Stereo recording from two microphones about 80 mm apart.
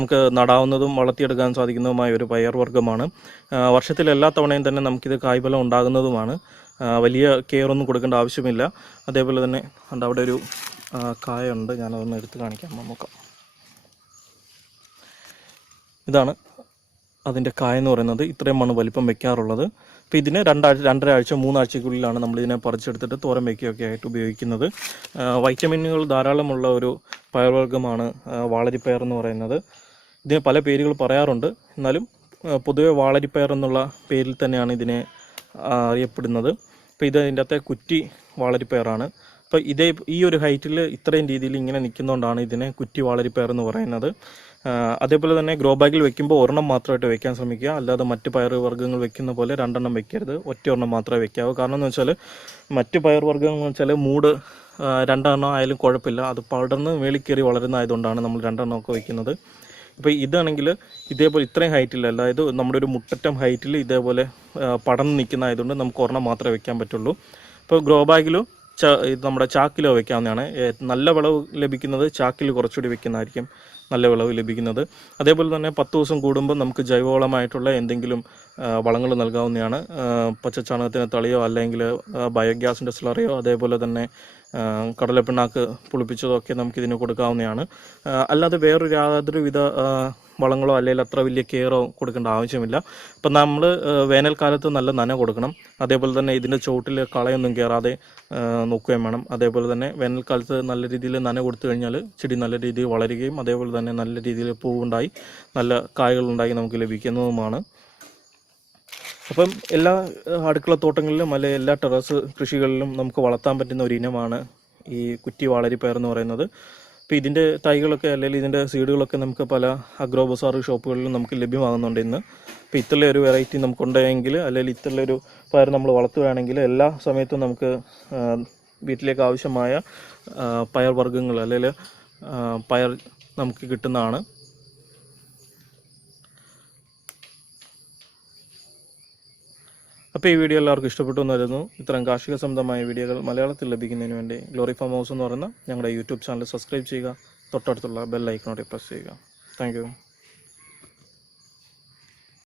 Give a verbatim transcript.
നമുക്ക് നടാവുന്നതും വളർത്തിയെടുക്കാൻ സാധിക്കുന്നതുമായ ഒരു പയർവർഗ്ഗമാണ്. വർഷത്തിൽ എല്ലാ തവണയും തന്നെ നമുക്കിത് കായ്ഫലം ഉണ്ടാകുന്നതുമാണ്. വലിയ കെയർ ഒന്നും കൊടുക്കേണ്ട ആവശ്യമില്ല. അതേപോലെ തന്നെ അവിടെ ഒരു കായുണ്ട്, ഞാനതൊന്ന് എടുത്ത് കാണിക്കാം നമുക്ക്. ഇതാണ് അതിൻ്റെ കായ എന്ന് പറയുന്നത്. ഇത്രയുമാണ് വലിപ്പം വെക്കാറുള്ളത്. അപ്പോൾ ഇതിന് രണ്ടാഴ്ച രണ്ടര ആഴ്ച മൂന്നാഴ്ചക്കുള്ളിലാണ് നമ്മളിതിനെ പറിച്ചെടുത്തിട്ട് തോരൻ വയ്ക്കുകയൊക്കെ ആയിട്ട് ഉപയോഗിക്കുന്നത്. വൈറ്റമിനുകൾ ധാരാളമുള്ള ഒരു പയർവർഗ്ഗമാണ് വാളരിപ്പയർ എന്ന് പറയുന്നത്. ഇതിന് പല പേരുകൾ പറയാറുണ്ട്, എന്നാലും പൊതുവെ വാളരിപ്പയർ എന്നുള്ള പേരിൽ തന്നെയാണ് ഇതിനെ അറിയപ്പെടുന്നത്. അപ്പോൾ ഇത് അതിൻ്റെ അകത്തെ കുറ്റി വാളരിപ്പയറാണ്. അപ്പോൾ ഇതേ ഈ ഒരു ഹൈറ്റിൽ ഇത്രയും രീതിയിൽ ഇങ്ങനെ നിൽക്കുന്നതുകൊണ്ടാണ് ഇതിനെ കുറ്റി വാളരിപ്പയർ എന്ന് പറയുന്നത്. അതേപോലെ തന്നെ ഗ്രോ ബാഗിൽ വെക്കുമ്പോൾ ഒരെണ്ണം മാത്രമായിട്ട് വെക്കാൻ ശ്രമിക്കുക, അല്ലാതെ മറ്റ് പയർ വർഗ്ഗങ്ങൾ വെക്കുന്ന പോലെ രണ്ടെണ്ണം വെക്കരുത്, ഒറ്റ ഒരെണ്ണം മാത്രമേ വെക്കാവൂ. കാരണം എന്ന് വെച്ചാൽ മറ്റ് പയർ വർഗ്ഗങ്ങൾ എന്ന് വെച്ചാൽ മൂട് രണ്ടെണ്ണം ആയാലും കുഴപ്പമില്ല, അത് പടർന്ന് മേളിക്കേറി വളരുന്നതായതുകൊണ്ടാണ് നമ്മൾ രണ്ടെണ്ണമൊക്കെ വെക്കുന്നത്. ഇപ്പോൾ ഇതാണെങ്കിൽ ഇതേപോലെ ഇത്രയും ഹൈറ്റിൽ, അതായത് നമ്മുടെ ഒരു മുട്ടറ്റം ഹൈറ്റിൽ ഇതേപോലെ പടർന്ന് നിൽക്കുന്നതായതുകൊണ്ട് നമുക്ക് ഒരെണ്ണം മാത്രമേ വെക്കാൻ പറ്റുള്ളൂ. ഇപ്പോൾ ഗ്രോ ബാഗിലോ ച ഇത് നമ്മുടെ ചാക്കിലോ വെക്കാവുന്നതാണ്. നല്ല വിളവ് ലഭിക്കുന്നത് ചാക്കിൽ കുറച്ചുകൂടി വെക്കുന്നതായിരിക്കും നല്ല വിളവ് ലഭിക്കുന്നത്. അതേപോലെ തന്നെ പത്ത് ദിവസം കൂടുമ്പോൾ നമുക്ക് ജൈവവളമായിട്ടുള്ള എന്തെങ്കിലും വളങ്ങൾ നൽകാവുന്നതാണ്. പച്ചച്ചാണകത്തിന് തളിയോ അല്ലെങ്കിൽ ബയോഗ്യാസിൻ്റെ സ്ലറിയോ അതേപോലെ തന്നെ കടലപ്പിണ്ണാക്ക് പുളിപ്പിച്ചതോ ഒക്കെ നമുക്കിതിന് കൊടുക്കാവുന്നതാണ്. അല്ലാതെ വേറൊരു യാതൊരുവിധ വളങ്ങളോ അല്ലെങ്കിൽ അത്ര വലിയ കെയറോ കൊടുക്കേണ്ട ആവശ്യമില്ല. ഇപ്പം നമ്മൾ വേനൽക്കാലത്ത് നല്ല നന കൊടുക്കണം. അതേപോലെ തന്നെ ഇതിൻ്റെ ചുവട്ടിൽ കളയൊന്നും കയറാതെ നോക്കുകയും വേണം. അതേപോലെ തന്നെ വേനൽക്കാലത്ത് നല്ല രീതിയിൽ നന കൊടുത്തു കഴിഞ്ഞാൽ ചെടി നല്ല രീതിയിൽ വളരുകയും അതേപോലെ തന്നെ നല്ല രീതിയിൽ പൂവുണ്ടായി നല്ല കായകളുണ്ടായി നമുക്ക് ലഭിക്കുന്നതുമാണ്. അപ്പം എല്ലാ അടുക്കള തോട്ടങ്ങളിലും അല്ലെങ്കിൽ എല്ലാ ടെറസ് കൃഷികളിലും നമുക്ക് വളർത്താൻ പറ്റുന്ന ഒരു ഇനമാണ് ഈ കുറ്റി വാളരിപ്പയർ എന്ന് പറയുന്നത്. അപ്പോൾ ഇതിൻ്റെ തൈകളൊക്കെ അല്ലെങ്കിൽ ഇതിൻ്റെ സീഡുകളൊക്കെ നമുക്ക് പല അഗ്രോ ബസാർ ഷോപ്പുകളിലും നമുക്ക് ലഭ്യമാകുന്നുണ്ട് ഇന്ന്. അപ്പോൾ ഇത്രയുള്ള ഒരു വെറൈറ്റി നമുക്കുണ്ടെങ്കിൽ അല്ലെങ്കിൽ ഇത്രയുള്ള ഒരു പയർ നമ്മൾ വളർത്തുകയാണെങ്കിൽ എല്ലാ സമയത്തും നമുക്ക് വീട്ടിലേക്ക് ആവശ്യമായ പയർ വർഗ്ഗങ്ങൾ അല്ലെങ്കിൽ പയർ നമുക്ക് കിട്ടുന്നതാണ്. അപ്പോൾ ഈ വീഡിയോ എല്ലാവർക്കും ഇഷ്ടപ്പെട്ടു എന്ന് വരുന്നു. ഇത്തരം കാർഷിക സംബന്ധമായ വീഡിയോകൾ മലയാളത്തിൽ ലഭിക്കുന്നതിന് വേണ്ടി ഗ്ലോറി ഫാം ഹൗസ് എന്ന് പറയുന്ന ഞങ്ങളുടെ യൂട്യൂബ് ചാനൽ സബ്സ്ക്രൈബ് ചെയ്യുക, തൊട്ടടുത്തുള്ള ബെൽ ഐക്കണോടെ പ്രസ് ചെയ്യുക. Thank you.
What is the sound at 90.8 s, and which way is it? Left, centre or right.
Speech, centre.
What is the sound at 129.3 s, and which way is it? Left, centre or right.
Speech, right.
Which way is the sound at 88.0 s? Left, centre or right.
Right.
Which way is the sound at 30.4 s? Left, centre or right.
Centre.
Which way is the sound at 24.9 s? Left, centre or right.
Centre.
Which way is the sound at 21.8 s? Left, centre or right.
Right.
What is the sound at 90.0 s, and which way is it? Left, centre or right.
Speech, right.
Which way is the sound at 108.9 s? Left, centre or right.
Centre.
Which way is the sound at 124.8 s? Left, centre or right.
Centre.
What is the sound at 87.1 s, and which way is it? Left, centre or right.
Speech, right.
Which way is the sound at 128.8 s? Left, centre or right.
Centre.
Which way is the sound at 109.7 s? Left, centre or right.
Right.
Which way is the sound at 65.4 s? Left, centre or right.
Centre.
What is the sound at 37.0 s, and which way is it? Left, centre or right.
Speech, centre.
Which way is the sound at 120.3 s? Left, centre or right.
Centre.